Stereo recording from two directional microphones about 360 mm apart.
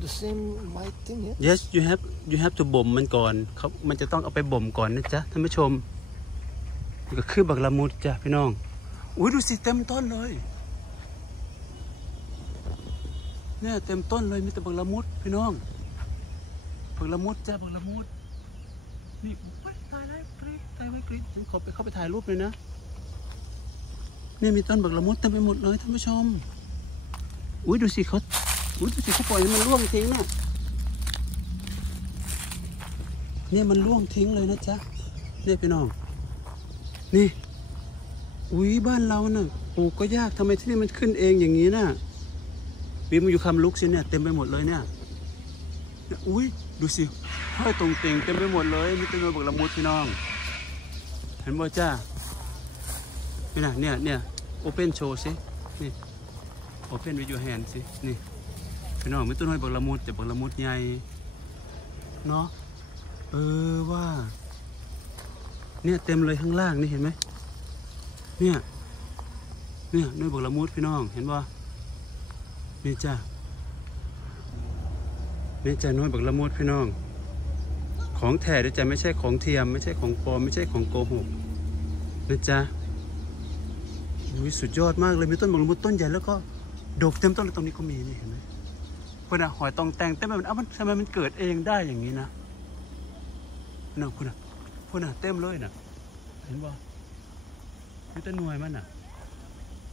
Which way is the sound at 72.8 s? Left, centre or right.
Centre.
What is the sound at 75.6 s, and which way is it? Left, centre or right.
Speech, centre.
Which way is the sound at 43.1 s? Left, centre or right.
Centre.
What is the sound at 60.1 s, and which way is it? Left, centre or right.
Speech, centre.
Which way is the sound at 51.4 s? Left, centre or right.
Centre.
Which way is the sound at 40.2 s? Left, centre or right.
Centre.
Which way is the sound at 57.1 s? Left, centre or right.
Centre.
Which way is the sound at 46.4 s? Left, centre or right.
Centre.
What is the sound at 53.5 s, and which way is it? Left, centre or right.
Speech, centre.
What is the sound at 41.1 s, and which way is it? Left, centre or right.
Speech, left.